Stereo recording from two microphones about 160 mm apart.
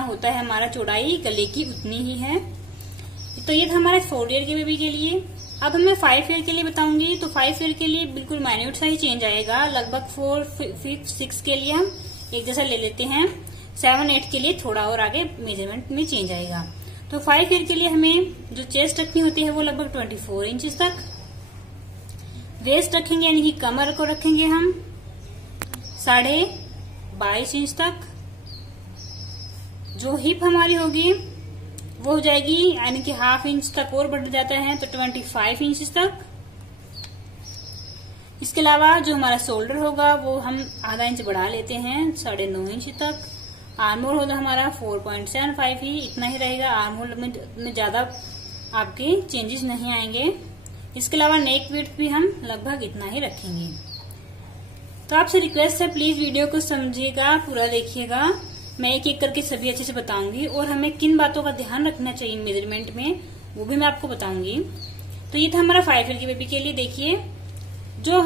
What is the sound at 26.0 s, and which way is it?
A woman's voice, 30° right (ahead or behind).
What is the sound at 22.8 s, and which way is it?
A woman's voice, 25° right (ahead or behind).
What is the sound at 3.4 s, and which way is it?
A woman's voice, 30° right (ahead or behind).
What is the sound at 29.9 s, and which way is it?
A woman's voice, 30° right (ahead or behind).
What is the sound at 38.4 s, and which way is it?
A woman's voice, 25° right (ahead or behind).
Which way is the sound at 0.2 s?
30° right (ahead or behind).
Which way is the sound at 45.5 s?
30° right (ahead or behind).